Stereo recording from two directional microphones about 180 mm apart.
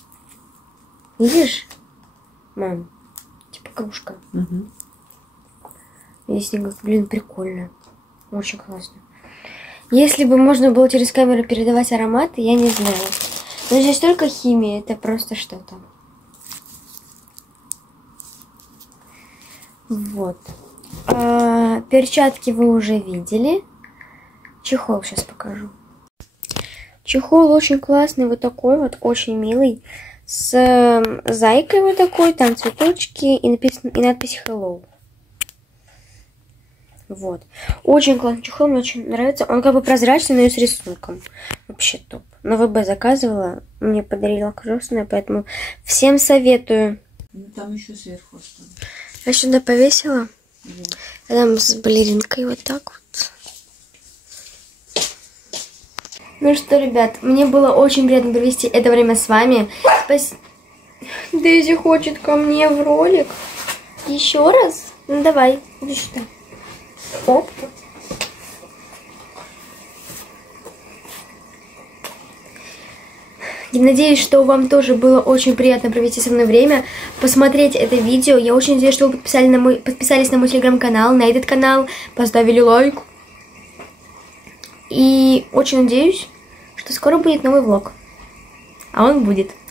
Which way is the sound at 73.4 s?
Centre (ahead or behind).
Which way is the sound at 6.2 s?
Centre (ahead or behind).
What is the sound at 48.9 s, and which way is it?
Speech, 5° right (ahead or behind).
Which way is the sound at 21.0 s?
5° right (ahead or behind).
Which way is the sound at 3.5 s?
Centre (ahead or behind).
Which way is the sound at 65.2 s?
10° left (ahead or behind).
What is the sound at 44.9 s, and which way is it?
Speech, 5° left (ahead or behind).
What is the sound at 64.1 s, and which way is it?
Speech, 30° left (ahead or behind).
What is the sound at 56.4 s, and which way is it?
A woman's voice, centre (ahead or behind).